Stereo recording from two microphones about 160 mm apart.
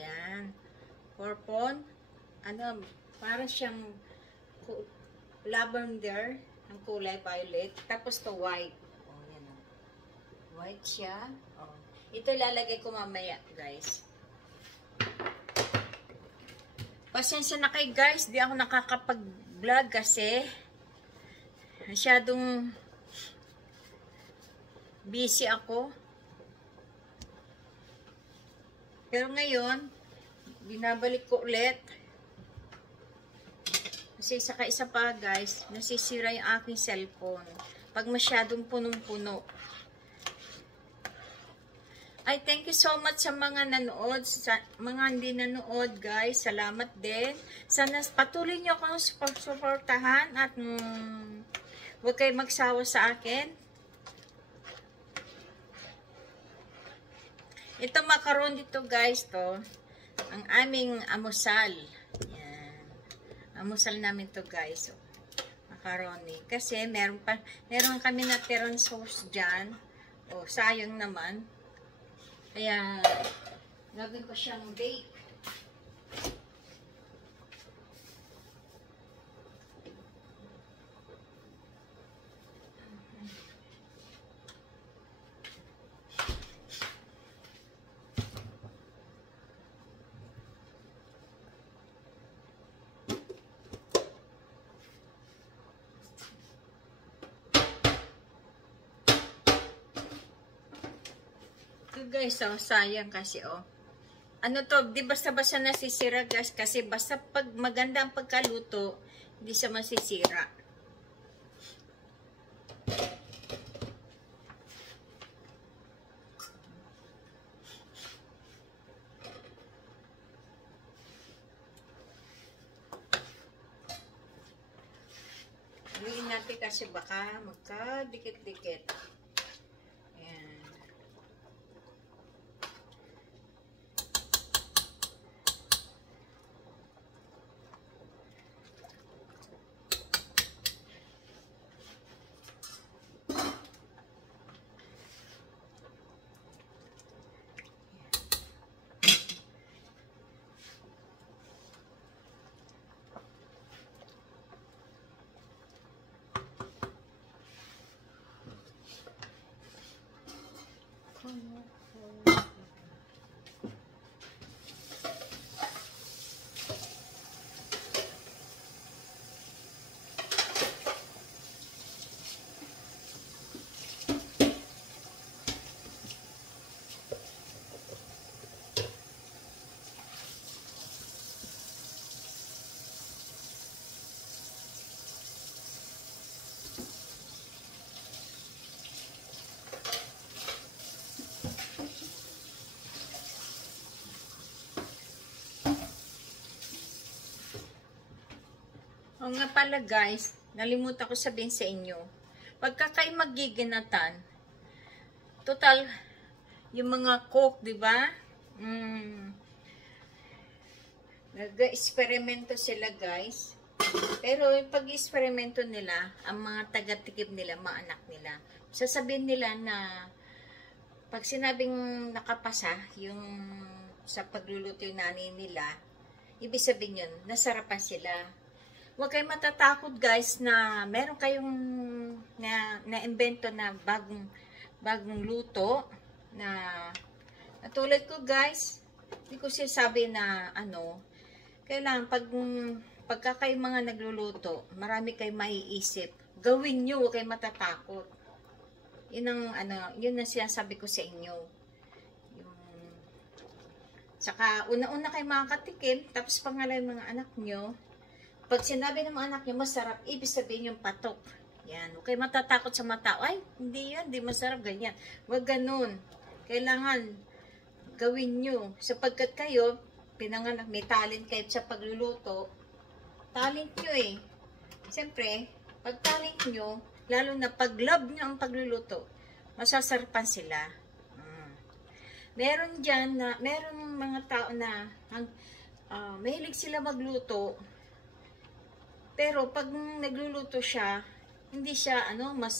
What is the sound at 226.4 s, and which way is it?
A woman's voice, 15° left (ahead or behind).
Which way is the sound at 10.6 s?
15° left (ahead or behind).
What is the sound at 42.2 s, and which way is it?
A woman's voice, 5° left (ahead or behind).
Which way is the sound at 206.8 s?
10° right (ahead or behind).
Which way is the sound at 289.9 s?
5° left (ahead or behind).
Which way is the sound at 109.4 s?
5° left (ahead or behind).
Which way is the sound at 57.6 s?
5° left (ahead or behind).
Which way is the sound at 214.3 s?
10° left (ahead or behind).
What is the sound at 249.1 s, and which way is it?
A woman's voice, 10° left (ahead or behind).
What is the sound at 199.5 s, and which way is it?
A woman's voice, centre (ahead or behind).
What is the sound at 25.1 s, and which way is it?
Speech, 5° left (ahead or behind).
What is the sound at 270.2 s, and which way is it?
A woman's voice, 5° left (ahead or behind).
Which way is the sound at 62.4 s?
Centre (ahead or behind).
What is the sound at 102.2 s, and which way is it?
A woman's voice, centre (ahead or behind).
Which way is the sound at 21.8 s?
Centre (ahead or behind).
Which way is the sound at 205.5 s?
Centre (ahead or behind).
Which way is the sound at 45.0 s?
5° left (ahead or behind).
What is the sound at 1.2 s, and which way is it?
A woman's voice, 5° left (ahead or behind).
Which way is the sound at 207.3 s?
Centre (ahead or behind).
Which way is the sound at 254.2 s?
5° left (ahead or behind).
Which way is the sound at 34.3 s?
5° left (ahead or behind).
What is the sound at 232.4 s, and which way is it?
A woman's voice, 5° left (ahead or behind).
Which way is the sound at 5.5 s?
10° left (ahead or behind).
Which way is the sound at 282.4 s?
10° left (ahead or behind).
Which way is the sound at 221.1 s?
10° left (ahead or behind).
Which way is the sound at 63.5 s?
5° left (ahead or behind).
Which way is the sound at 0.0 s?
5° left (ahead or behind).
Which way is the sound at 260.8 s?
10° left (ahead or behind).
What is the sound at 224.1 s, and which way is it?
A woman's voice, 10° left (ahead or behind).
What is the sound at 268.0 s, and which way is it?
A woman's voice, 5° left (ahead or behind).